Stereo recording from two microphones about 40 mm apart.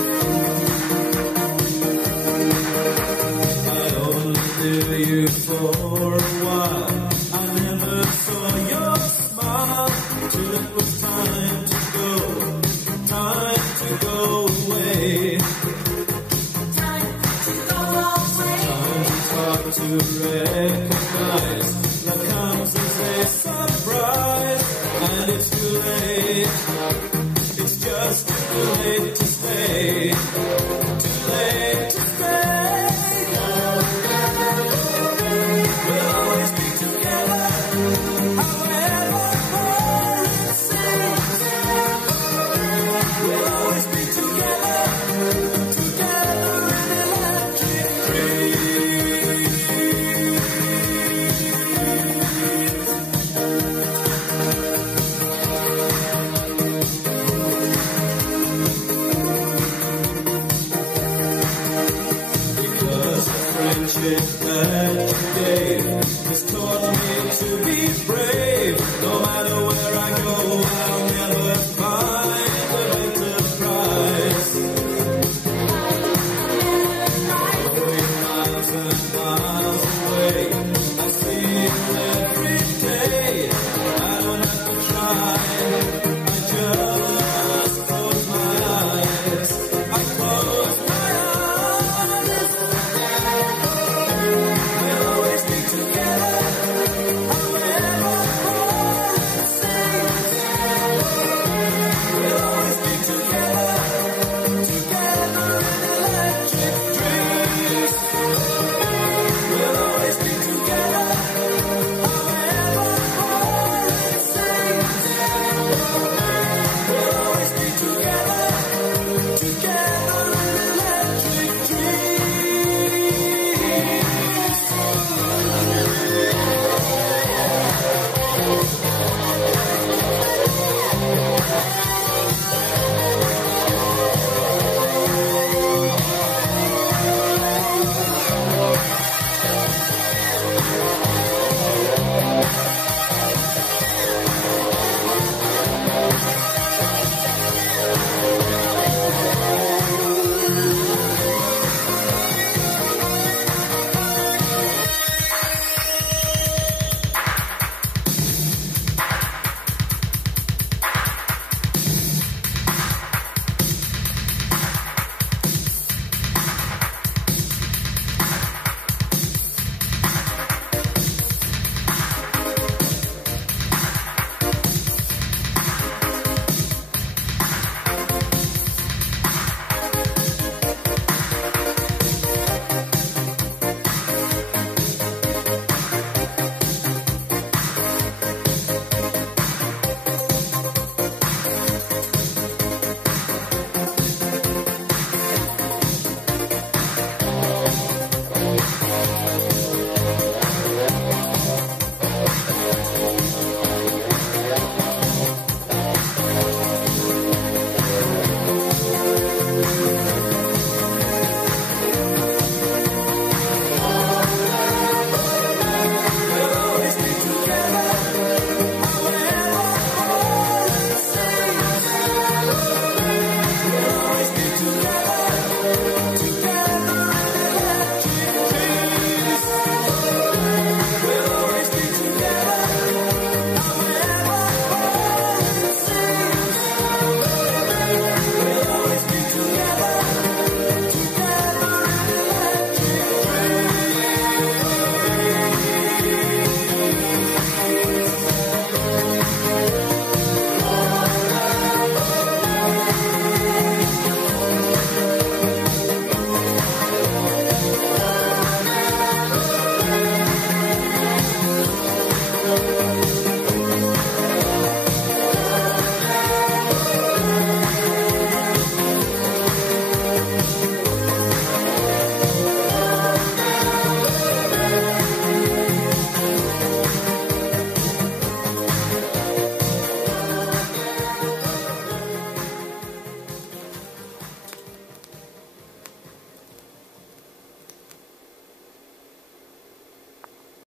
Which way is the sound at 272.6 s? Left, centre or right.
Left.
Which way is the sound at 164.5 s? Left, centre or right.
Left.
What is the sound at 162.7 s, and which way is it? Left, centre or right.
Music, left.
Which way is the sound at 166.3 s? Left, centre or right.
Left.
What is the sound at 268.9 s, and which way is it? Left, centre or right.
Music, left.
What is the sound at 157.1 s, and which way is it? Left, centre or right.
Music, left.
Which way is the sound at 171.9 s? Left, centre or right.
Left.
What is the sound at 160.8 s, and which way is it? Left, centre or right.
Music, left.